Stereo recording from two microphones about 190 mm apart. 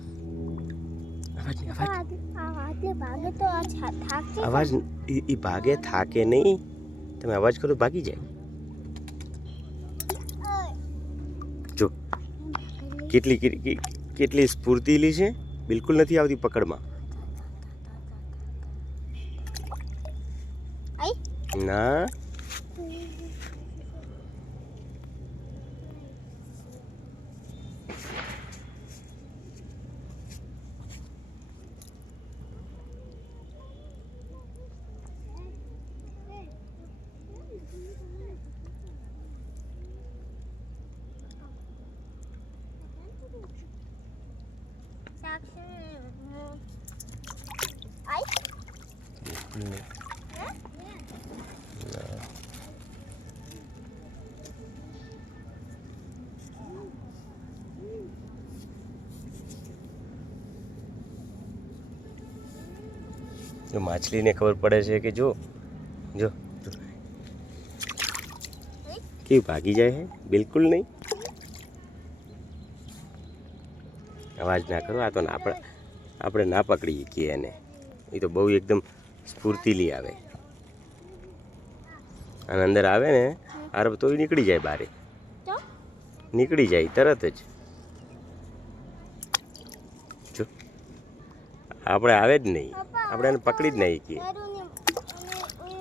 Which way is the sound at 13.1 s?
5° left (ahead or behind).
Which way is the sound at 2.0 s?
10° right (ahead or behind).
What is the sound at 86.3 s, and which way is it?
Speech, 5° left (ahead or behind).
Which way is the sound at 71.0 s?
10° left (ahead or behind).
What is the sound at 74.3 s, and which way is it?
A child's voice, 5° left (ahead or behind).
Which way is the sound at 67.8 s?
10° right (ahead or behind).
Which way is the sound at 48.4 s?
35° left (ahead or behind).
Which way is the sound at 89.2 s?
15° left (ahead or behind).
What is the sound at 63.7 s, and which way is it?
Speech, 5° right (ahead or behind).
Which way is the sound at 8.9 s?
45° right (ahead or behind).